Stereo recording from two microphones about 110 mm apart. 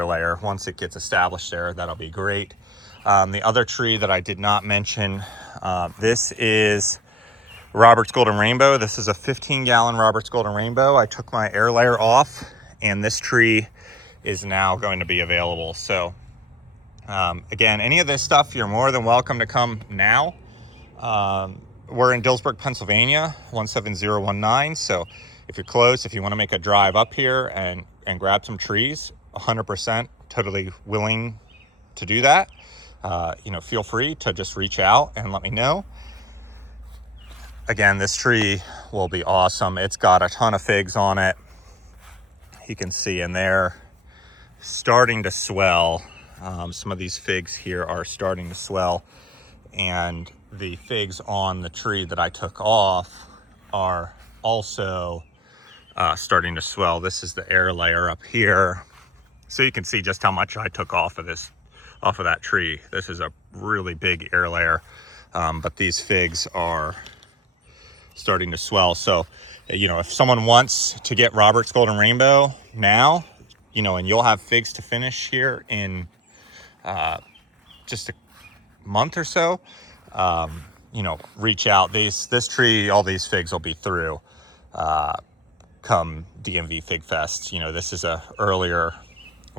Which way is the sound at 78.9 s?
55° right (ahead or behind).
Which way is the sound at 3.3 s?
65° right (ahead or behind).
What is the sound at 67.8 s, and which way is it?
Speech, 40° right (ahead or behind).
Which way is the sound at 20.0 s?
75° right (ahead or behind).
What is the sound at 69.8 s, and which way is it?
Speech, 90° right.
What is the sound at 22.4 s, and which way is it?
Speech, 40° right (ahead or behind).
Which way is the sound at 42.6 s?
15° right (ahead or behind).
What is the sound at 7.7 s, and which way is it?
Speech, 20° right (ahead or behind).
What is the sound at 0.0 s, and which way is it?
Speech, 20° right (ahead or behind).